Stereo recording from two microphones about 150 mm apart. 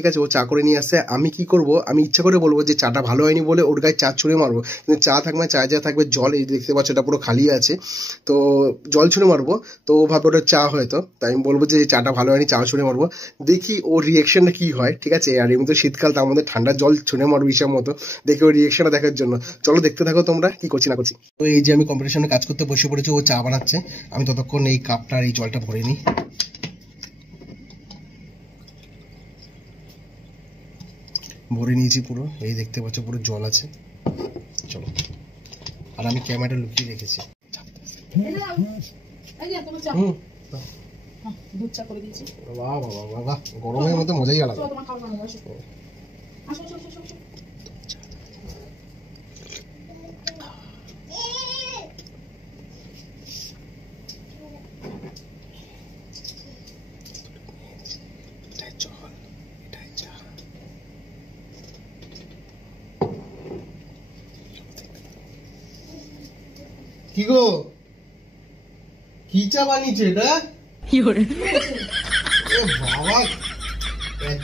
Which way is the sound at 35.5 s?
10° right (ahead or behind).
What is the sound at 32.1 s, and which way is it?
Speech, 10° right (ahead or behind).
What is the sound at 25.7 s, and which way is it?
Speech, 10° right (ahead or behind).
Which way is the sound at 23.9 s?
10° left (ahead or behind).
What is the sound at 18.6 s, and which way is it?
Speech, 20° right (ahead or behind).